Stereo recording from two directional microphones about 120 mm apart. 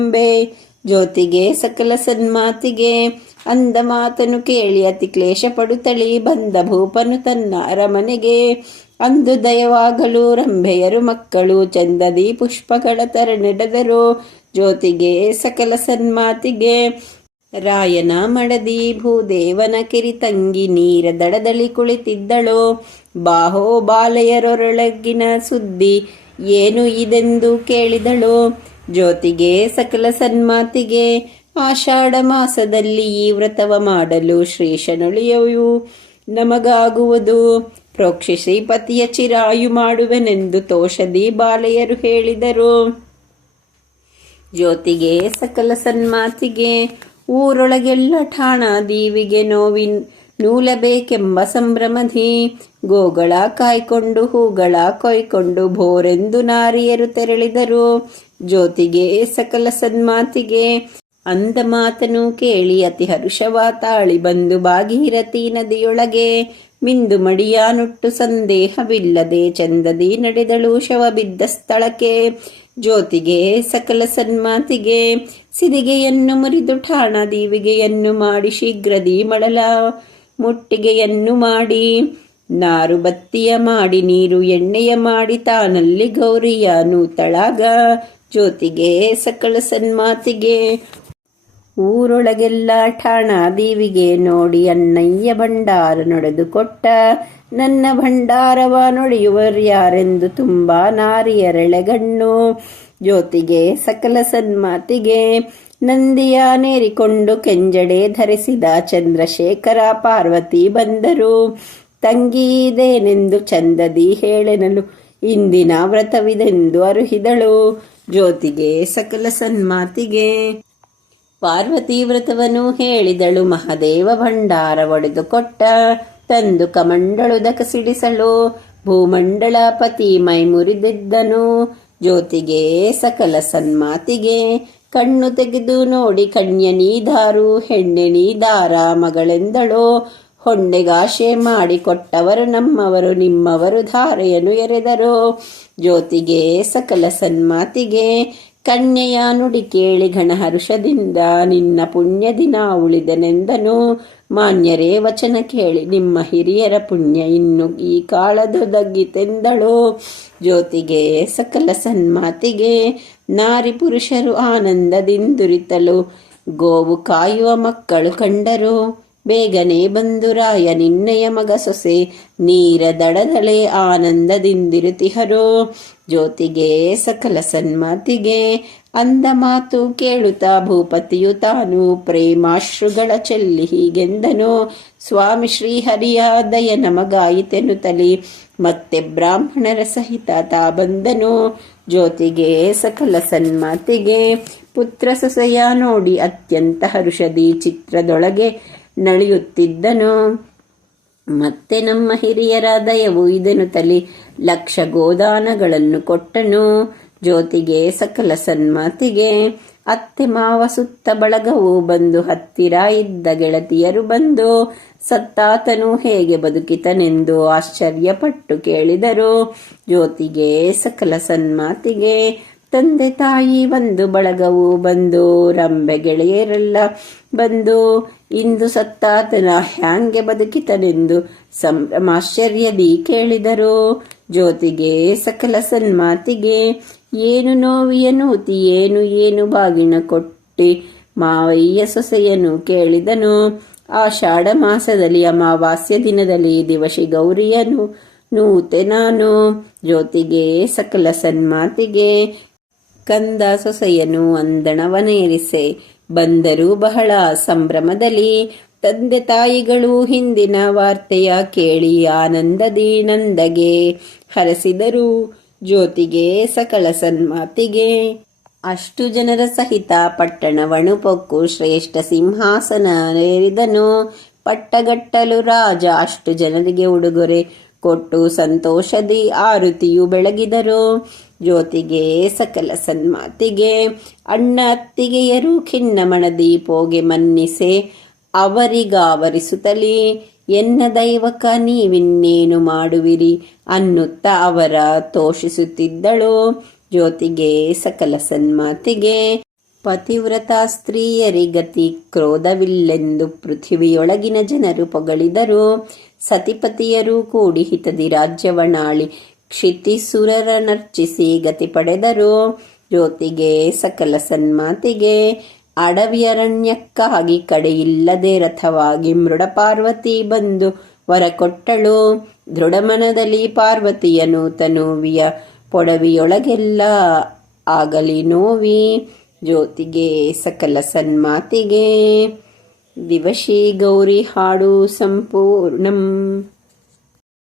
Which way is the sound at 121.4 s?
40° left (ahead or behind).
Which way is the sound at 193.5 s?
10° left (ahead or behind).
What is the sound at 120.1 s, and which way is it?
Speech, 20° left (ahead or behind).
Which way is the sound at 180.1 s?
50° left (ahead or behind).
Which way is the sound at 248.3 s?
35° left (ahead or behind).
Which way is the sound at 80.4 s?
40° left (ahead or behind).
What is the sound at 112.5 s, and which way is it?
Speech, 25° left (ahead or behind).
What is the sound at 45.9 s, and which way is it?
A woman's voice, 35° left (ahead or behind).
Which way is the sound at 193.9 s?
35° left (ahead or behind).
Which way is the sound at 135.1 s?
35° left (ahead or behind).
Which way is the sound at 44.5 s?
45° left (ahead or behind).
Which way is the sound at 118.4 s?
35° left (ahead or behind).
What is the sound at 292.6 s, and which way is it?
Speech, 40° left (ahead or behind).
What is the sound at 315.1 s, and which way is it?
Speech, 40° left (ahead or behind).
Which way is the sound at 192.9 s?
30° left (ahead or behind).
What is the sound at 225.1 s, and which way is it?
Speech, 30° left (ahead or behind).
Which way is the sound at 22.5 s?
40° left (ahead or behind).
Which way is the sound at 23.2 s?
45° left (ahead or behind).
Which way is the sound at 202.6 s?
30° left (ahead or behind).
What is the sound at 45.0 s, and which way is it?
Speech, 45° left (ahead or behind).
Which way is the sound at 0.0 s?
35° left (ahead or behind).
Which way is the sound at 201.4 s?
30° left (ahead or behind).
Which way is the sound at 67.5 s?
40° left (ahead or behind).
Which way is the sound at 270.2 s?
40° left (ahead or behind).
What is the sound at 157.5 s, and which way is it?
A woman's voice, 40° left (ahead or behind).